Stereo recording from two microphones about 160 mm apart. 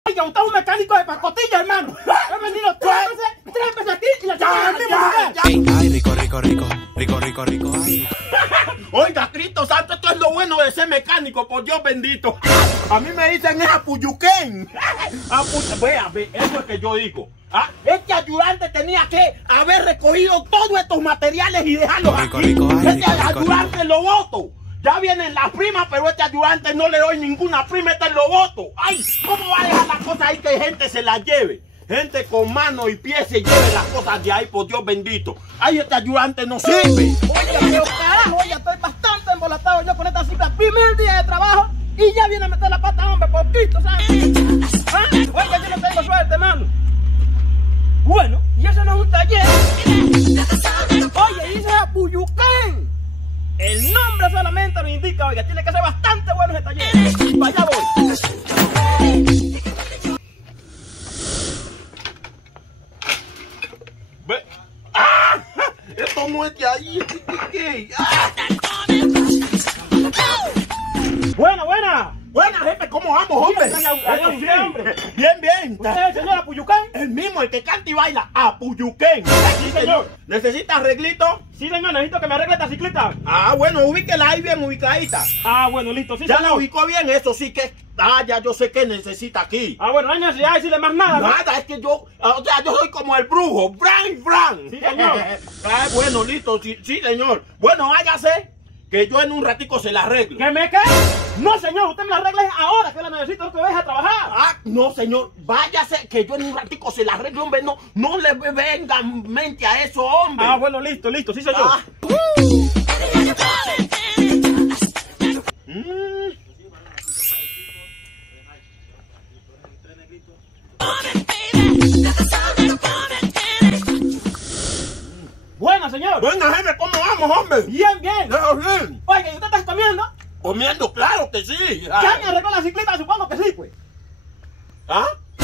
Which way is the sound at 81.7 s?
15° right (ahead or behind).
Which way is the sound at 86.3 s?
25° right (ahead or behind).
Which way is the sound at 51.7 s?
25° right (ahead or behind).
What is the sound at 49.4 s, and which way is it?
Music, centre (ahead or behind).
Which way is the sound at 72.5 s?
20° right (ahead or behind).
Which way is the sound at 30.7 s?
20° right (ahead or behind).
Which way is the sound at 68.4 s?
Centre (ahead or behind).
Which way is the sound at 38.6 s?
25° right (ahead or behind).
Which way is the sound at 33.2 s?
5° right (ahead or behind).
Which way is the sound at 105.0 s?
20° right (ahead or behind).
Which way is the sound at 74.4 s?
20° right (ahead or behind).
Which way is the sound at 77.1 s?
20° right (ahead or behind).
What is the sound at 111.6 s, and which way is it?
A man's voice, 35° right (ahead or behind).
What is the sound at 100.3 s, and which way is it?
Speech, 15° right (ahead or behind).